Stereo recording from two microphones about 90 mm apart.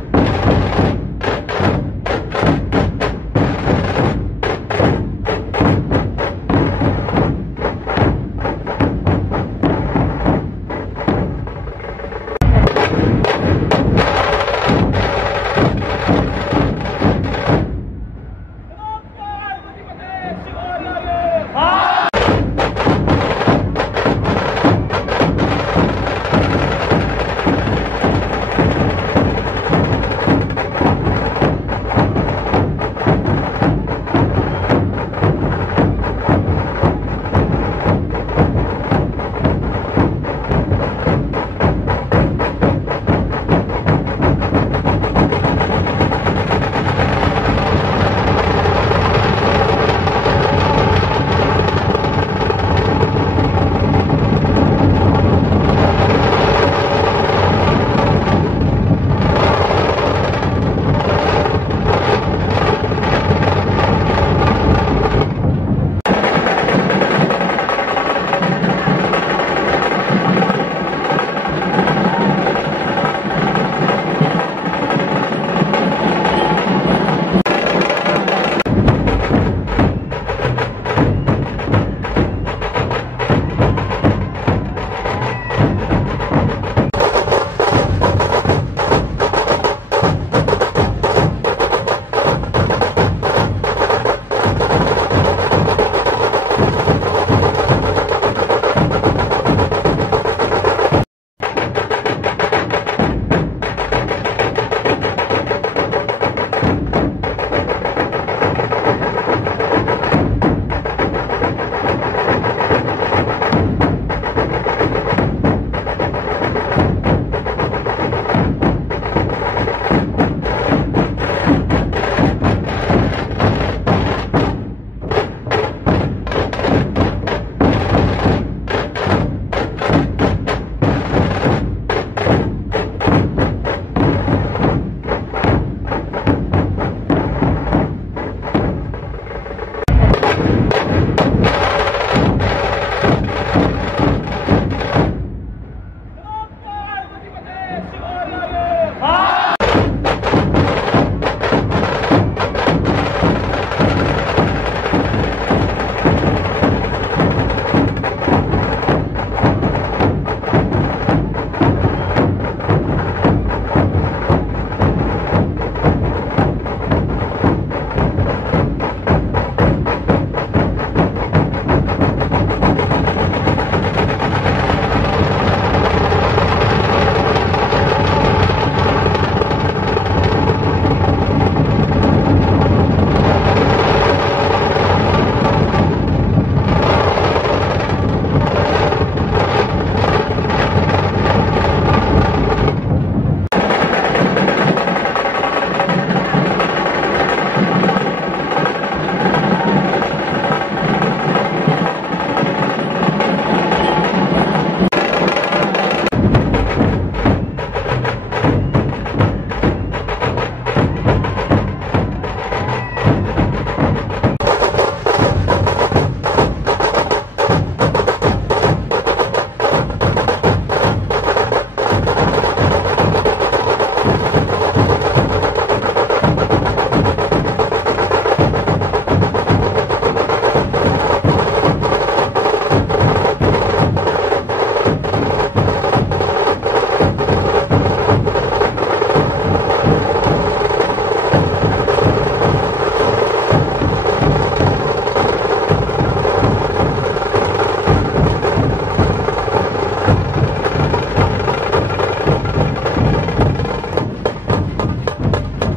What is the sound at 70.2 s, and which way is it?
Music, 20° left (ahead or behind).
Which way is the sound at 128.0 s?
20° left (ahead or behind).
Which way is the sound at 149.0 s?
25° left (ahead or behind).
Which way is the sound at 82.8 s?
15° left (ahead or behind).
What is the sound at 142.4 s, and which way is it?
Music, 15° left (ahead or behind).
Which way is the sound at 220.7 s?
25° right (ahead or behind).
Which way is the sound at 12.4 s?
20° left (ahead or behind).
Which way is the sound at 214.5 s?
25° right (ahead or behind).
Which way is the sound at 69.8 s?
20° left (ahead or behind).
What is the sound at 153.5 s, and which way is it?
Music, 15° left (ahead or behind).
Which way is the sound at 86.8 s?
25° right (ahead or behind).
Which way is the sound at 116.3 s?
25° left (ahead or behind).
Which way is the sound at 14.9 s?
15° left (ahead or behind).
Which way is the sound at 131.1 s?
15° left (ahead or behind).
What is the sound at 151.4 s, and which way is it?
Music, 20° right (ahead or behind).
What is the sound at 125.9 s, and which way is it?
Thump, 20° left (ahead or behind).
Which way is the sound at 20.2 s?
20° left (ahead or behind).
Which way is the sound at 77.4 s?
25° left (ahead or behind).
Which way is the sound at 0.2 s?
20° left (ahead or behind).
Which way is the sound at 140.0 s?
20° left (ahead or behind).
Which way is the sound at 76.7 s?
20° left (ahead or behind).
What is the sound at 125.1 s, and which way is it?
Cupboard open or close, 20° left (ahead or behind).